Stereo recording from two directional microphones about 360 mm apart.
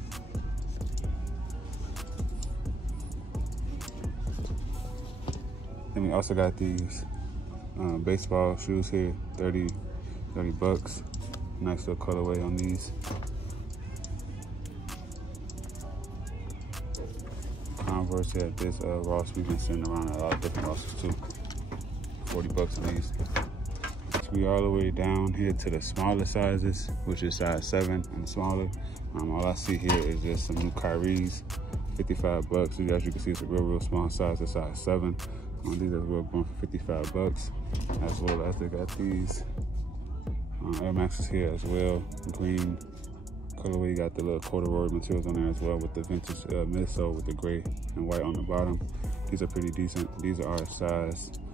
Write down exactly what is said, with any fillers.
And we also got these uh, baseball shoes here, thirty, thirty bucks. Nice little colorway on these. Converse at this uh, Ross. We've been sitting around at a lot of different Rosses too. forty bucks on these. So we all the way down here to the smaller sizes, which is size seven and smaller. Um, all I see here is just some new Kyries, fifty-five bucks. So as you can see, it's a real, real small size, a size seven. Um, these are real going for fifty-five bucks. As well as they got these um, Air Maxes here as well. Green colorway. You got the little corduroy materials on there as well with the vintage uh, midsole with the gray and white on the bottom. These are pretty decent. These are our size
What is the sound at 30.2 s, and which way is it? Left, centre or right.
Speech, left.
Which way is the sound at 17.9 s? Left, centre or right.
Centre.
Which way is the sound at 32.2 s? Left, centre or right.
Centre.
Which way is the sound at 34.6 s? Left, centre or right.
Centre.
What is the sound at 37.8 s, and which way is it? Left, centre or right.
Speech, left.